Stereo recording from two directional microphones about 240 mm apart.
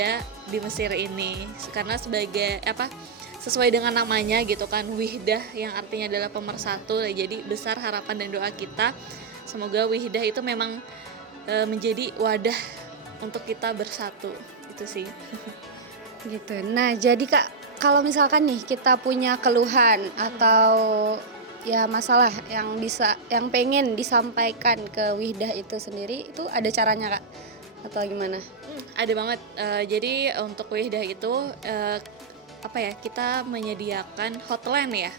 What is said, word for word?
di Mesir ini, karena sebagai apa sesuai dengan namanya gitu kan, Wihdah yang artinya adalah pemersatu. Jadi besar harapan dan doa kita semoga Wihdah itu memang e, menjadi wadah untuk kita bersatu, itu sih. Gitu. Nah jadi Kak, kalau misalkan nih kita punya keluhan atau ya masalah yang bisa yang pengen disampaikan ke Wihdah itu sendiri, itu ada caranya Kak atau gimana? Hmm, ada banget. Uh, jadi untuk Wihdah itu uh, apa ya, kita menyediakan hotline ya.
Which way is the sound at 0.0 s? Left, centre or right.
Right.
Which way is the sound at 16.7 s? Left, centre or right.
Right.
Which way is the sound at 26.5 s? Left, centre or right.
Right.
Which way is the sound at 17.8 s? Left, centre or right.
Right.